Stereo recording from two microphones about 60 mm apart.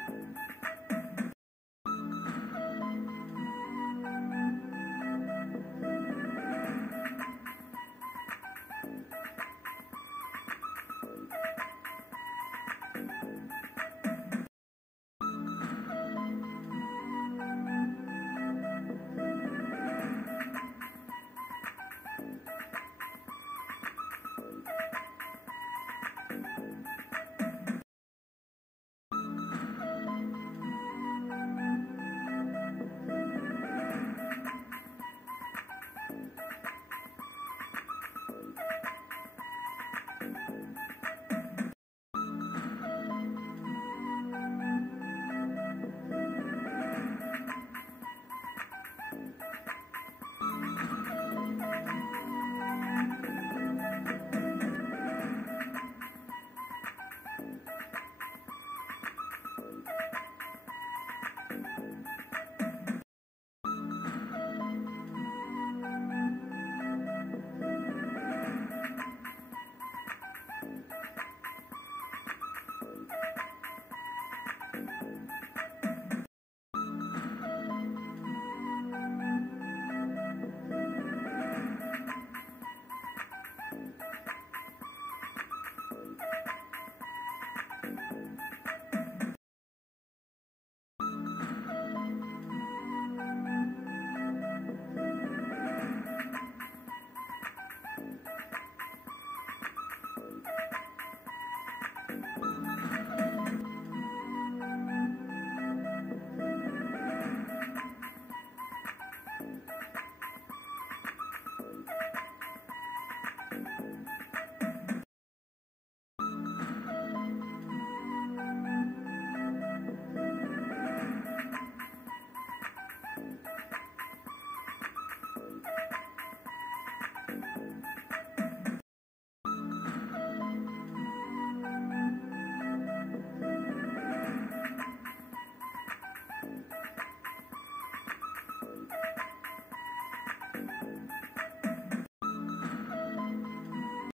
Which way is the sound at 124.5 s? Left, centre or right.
Left.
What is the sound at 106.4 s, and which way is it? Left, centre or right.
Music, left.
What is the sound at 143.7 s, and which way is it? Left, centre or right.
Music, left.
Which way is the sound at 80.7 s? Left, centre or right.
Left.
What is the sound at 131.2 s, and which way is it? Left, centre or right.
Music, left.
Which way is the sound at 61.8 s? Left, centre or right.
Left.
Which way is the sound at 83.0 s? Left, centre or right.
Left.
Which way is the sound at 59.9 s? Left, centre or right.
Left.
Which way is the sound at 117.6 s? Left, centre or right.
Left.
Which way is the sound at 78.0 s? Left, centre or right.
Left.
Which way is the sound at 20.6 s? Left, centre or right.
Left.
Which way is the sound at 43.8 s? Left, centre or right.
Left.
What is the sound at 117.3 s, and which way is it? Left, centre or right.
Music, left.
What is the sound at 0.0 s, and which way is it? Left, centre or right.
Music, left.